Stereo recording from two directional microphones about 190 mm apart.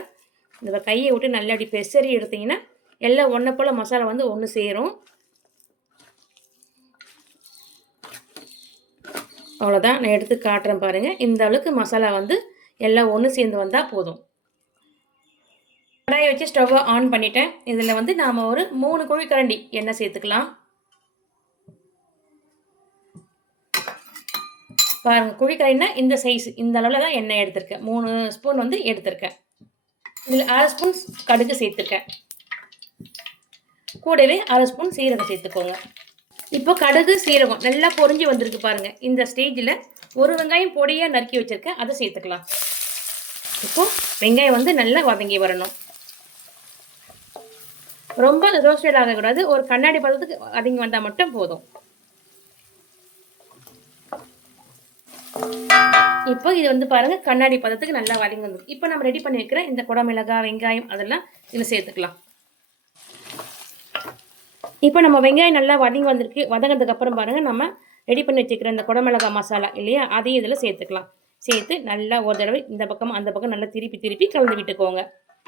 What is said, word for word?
இந்த கையை விட்டு நல்லா அப்படி பெசரி எடுத்திங்கன்னா எல்லாம் ஒன்றை போல் மசாலா வந்து ஒன்று சேரும். அவ்வளோதான், நான் எடுத்து காட்டுறேன் பாருங்கள். இந்த அளவுக்கு மசாலா வந்து எல்லாம் ஒன்று சேர்ந்து வந்தால் போதும். கடாயை வச்சு ஸ்டவ்வை ஆன் பண்ணிட்டேன். இதில் வந்து நாம் ஒரு மூணு குழிக்கரண்டி எண்ணெய் சேர்த்துக்கலாம். பாருங்கள், குழிக்கரண்டினா இந்த சைஸ், இந்த அளவில் தான் எண்ணெய் எடுத்திருக்கேன். மூணு ஸ்பூன் வந்து எடுத்திருக்கேன். இதில் அரை ஸ்பூன் கடுகு சேர்த்துருக்கேன். கூடவே அரை ஸ்பூன் சீரகம் சேர்த்துக்கோங்க. இப்போ கடுகு சீரகம் நல்லா பொரிஞ்சு வந்திருக்கு பாருங்கள். இந்த ஸ்டேஜில் ஒரு வெங்காயம் பொடியாக நறுக்கி வச்சுருக்கேன், அதை சேர்த்துக்கலாம். இப்போது வெங்காயம் வந்து நல்லா வதங்கி வரணும். ரொம்ப ரோஸ்டட் ஆகக்கூடாது, ஒரு கண்ணாடி பதத்துக்கு வதங்கி வந்தால் மட்டும் போதும். இப்போ இது வந்து பாருங்கள் கண்ணாடி பதத்துக்கு நல்லா வதங்கி வந்து இப்போ நம்ம ரெடி பண்ணி வைக்கிற இந்த குடமிளகாய் வெங்காயம் அதெல்லாம் இதில் சேர்த்துக்கலாம். இப்போ நம்ம வெங்காயம் நல்லா வதங்கி வந்திருக்கு. வதங்கிறதுக்கு அப்புறம் பாருங்கள் நம்ம ரெடி பண்ணி வச்சுக்கிற இந்த குடமிளகாய் மசாலா இல்லையா, அதையும் இதில் சேர்த்துக்கலாம். சேர்த்து நல்லா ஒரு தடவை இந்த பக்கம் அந்த பக்கம் நல்லா திருப்பி திருப்பி கலந்து விட்டுக்கோங்க.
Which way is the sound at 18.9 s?
35° right (ahead or behind).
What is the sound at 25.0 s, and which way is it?
Speech, 45° right (ahead or behind).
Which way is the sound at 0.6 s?
40° right (ahead or behind).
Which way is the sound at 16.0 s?
40° right (ahead or behind).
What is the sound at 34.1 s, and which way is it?
Speech, 40° right (ahead or behind).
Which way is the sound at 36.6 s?
45° right (ahead or behind).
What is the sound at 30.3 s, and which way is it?
Speech, 40° right (ahead or behind).